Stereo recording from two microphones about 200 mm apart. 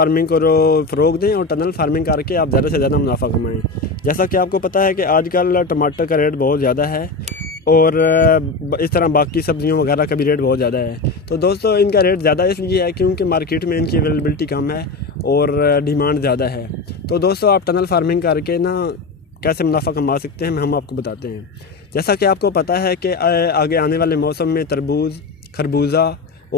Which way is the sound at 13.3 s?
50° left (ahead or behind).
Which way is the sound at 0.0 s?
50° left (ahead or behind).